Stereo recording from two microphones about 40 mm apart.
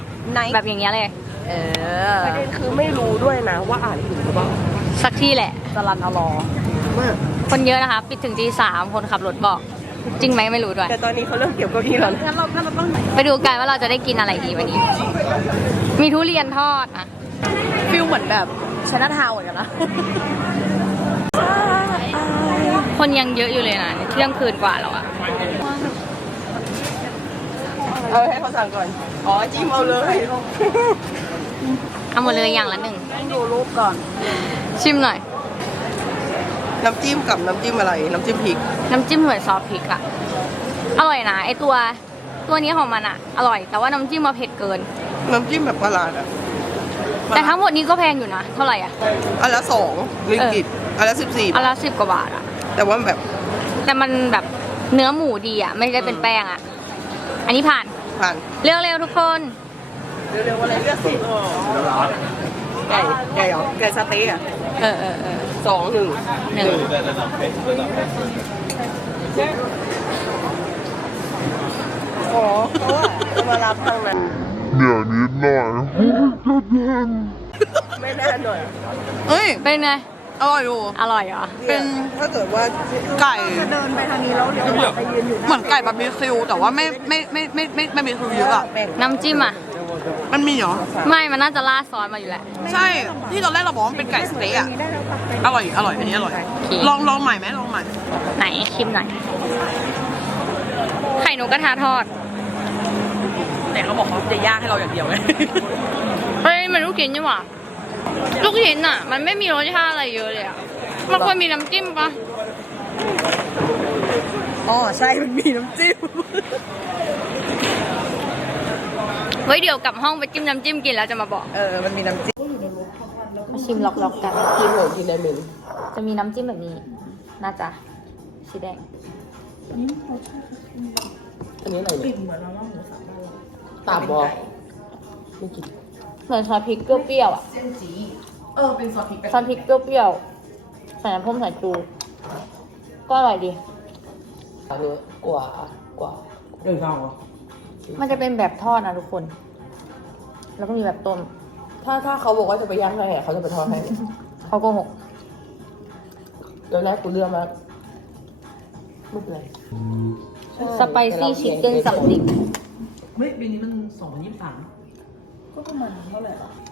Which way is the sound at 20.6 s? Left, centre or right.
Left.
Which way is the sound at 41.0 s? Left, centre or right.
Centre.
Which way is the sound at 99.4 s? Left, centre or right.
Right.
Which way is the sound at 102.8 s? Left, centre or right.
Right.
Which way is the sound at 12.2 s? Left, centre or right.
Right.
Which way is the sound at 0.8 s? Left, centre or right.
Left.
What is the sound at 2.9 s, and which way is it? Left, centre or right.
Speech, left.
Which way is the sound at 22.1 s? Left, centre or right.
Left.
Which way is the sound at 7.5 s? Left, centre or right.
Centre.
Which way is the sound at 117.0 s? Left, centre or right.
Right.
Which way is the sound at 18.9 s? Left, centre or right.
Right.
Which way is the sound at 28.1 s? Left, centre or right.
Right.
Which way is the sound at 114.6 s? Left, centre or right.
Left.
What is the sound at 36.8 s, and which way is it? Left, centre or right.
A woman's voice, centre.